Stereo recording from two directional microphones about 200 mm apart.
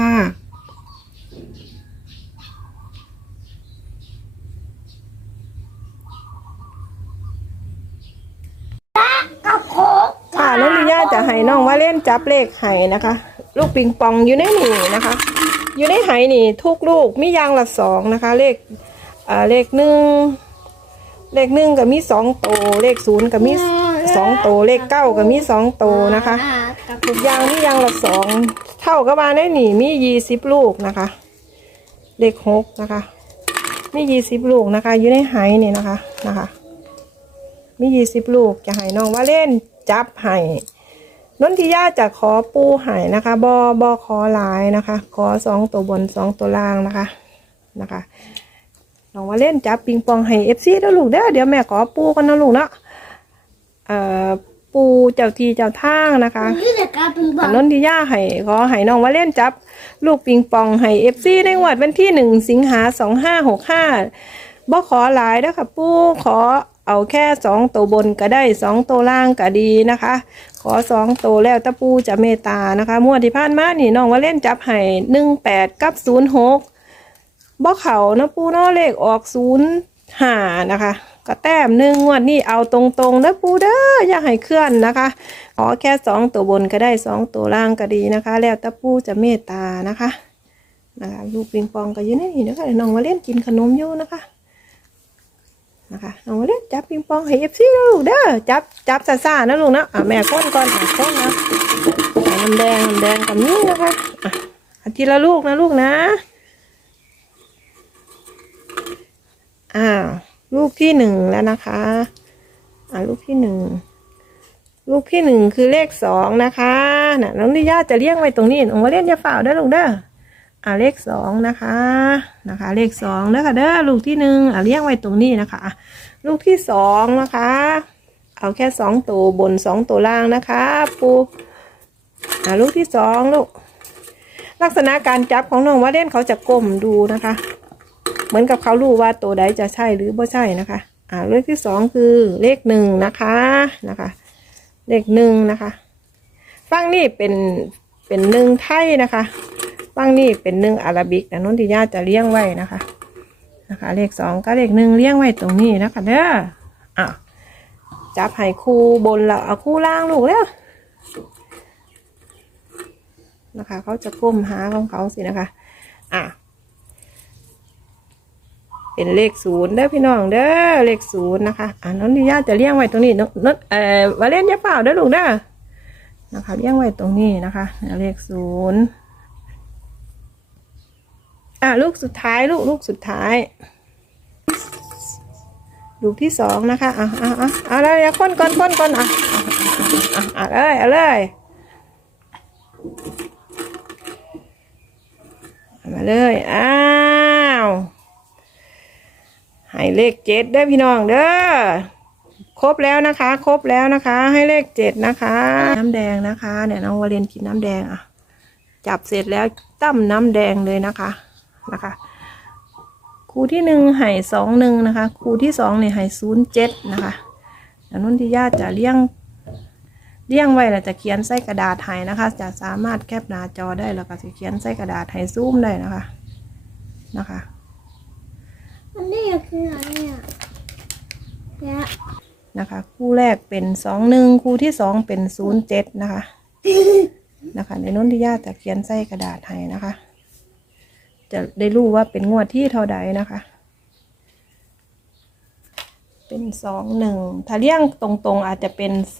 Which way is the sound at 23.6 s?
35° left (ahead or behind).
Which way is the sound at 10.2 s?
15° left (ahead or behind).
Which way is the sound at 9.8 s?
Centre (ahead or behind).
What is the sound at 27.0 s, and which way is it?
Speech, centre (ahead or behind).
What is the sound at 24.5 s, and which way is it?
Speech, 15° right (ahead or behind).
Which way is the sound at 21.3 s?
10° right (ahead or behind).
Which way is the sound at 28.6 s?
10° right (ahead or behind).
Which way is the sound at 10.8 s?
10° left (ahead or behind).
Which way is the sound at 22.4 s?
Centre (ahead or behind).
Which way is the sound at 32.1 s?
10° right (ahead or behind).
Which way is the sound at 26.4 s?
35° left (ahead or behind).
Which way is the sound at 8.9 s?
5° left (ahead or behind).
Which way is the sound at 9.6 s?
15° left (ahead or behind).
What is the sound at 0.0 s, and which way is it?
Chicken, centre (ahead or behind).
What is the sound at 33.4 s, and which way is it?
Speech, 5° left (ahead or behind).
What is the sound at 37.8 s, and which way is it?
Speech, 15° right (ahead or behind).